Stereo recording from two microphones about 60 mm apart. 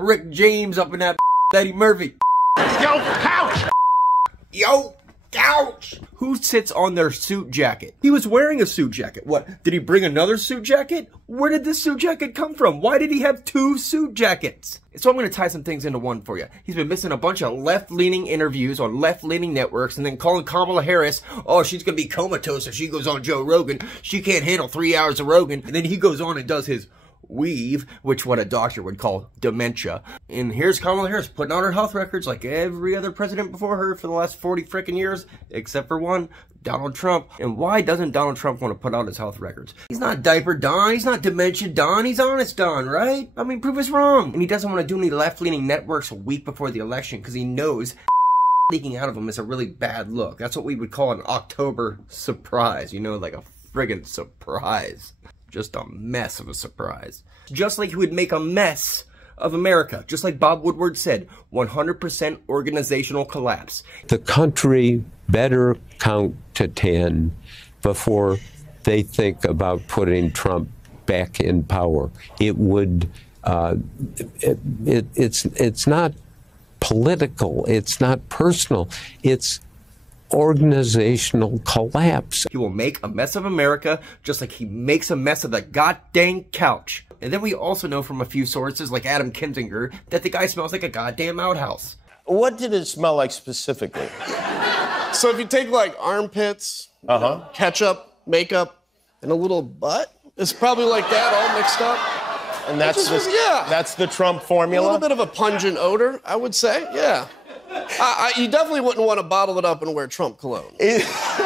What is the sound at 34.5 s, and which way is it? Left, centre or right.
Speech, centre.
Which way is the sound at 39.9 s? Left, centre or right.
Right.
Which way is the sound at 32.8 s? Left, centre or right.
Right.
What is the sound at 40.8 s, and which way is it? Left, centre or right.
Speech, right.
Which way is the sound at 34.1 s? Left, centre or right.
Right.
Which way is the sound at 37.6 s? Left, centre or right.
Right.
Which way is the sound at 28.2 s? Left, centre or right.
Right.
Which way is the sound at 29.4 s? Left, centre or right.
Centre.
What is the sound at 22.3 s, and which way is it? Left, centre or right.
Speech, centre.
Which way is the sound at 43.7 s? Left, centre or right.
Right.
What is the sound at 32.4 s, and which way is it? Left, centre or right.
Speech, right.